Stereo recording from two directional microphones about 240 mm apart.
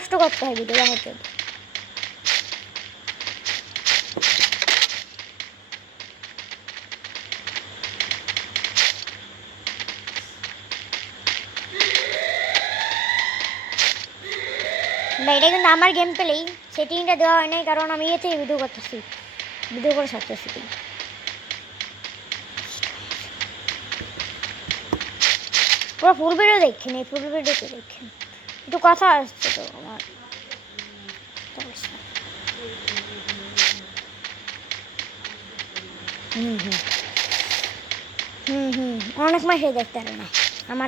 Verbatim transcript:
কষ্ট করতে হয় ভিডিও বানাতে। এটা কিন্তু আমার গেম প্লেই, সেটিংটা দেওয়া হয় নাই কারণ আমি এতে ভিডিও করতেছি, ভিডিও করে ছাড়তেছি। পুরো ফুল ভিডিও দেখেন, এই ফুল ভিডিওতে দেখেন। একটু কথা আসছে তো আমার, হুম হুম হুম হুম অনেক মাসে দেখতে পারে না আমার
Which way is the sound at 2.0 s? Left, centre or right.
Right.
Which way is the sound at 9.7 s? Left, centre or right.
Right.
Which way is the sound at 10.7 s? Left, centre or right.
Right.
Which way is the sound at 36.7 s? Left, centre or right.
Right.